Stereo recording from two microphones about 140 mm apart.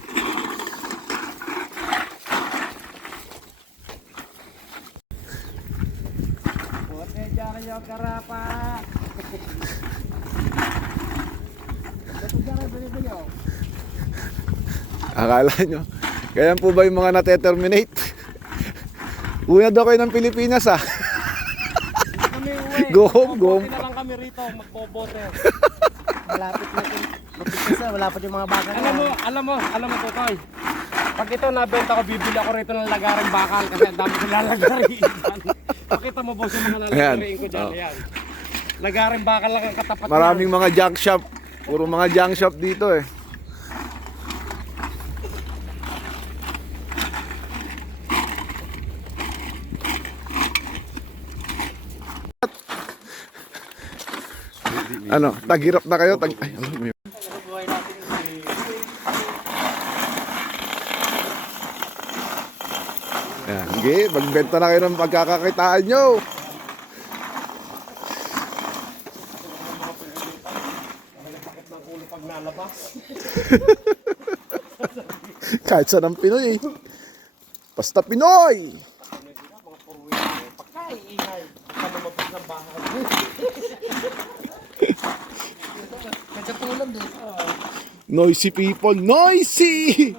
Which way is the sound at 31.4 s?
30° left (ahead or behind).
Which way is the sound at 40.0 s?
20° left (ahead or behind).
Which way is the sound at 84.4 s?
65° right (ahead or behind).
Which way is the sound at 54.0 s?
Centre (ahead or behind).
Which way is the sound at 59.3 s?
10° right (ahead or behind).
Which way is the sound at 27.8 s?
15° left (ahead or behind).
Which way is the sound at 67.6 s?
30° right (ahead or behind).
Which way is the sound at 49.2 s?
60° left (ahead or behind).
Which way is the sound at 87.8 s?
65° right (ahead or behind).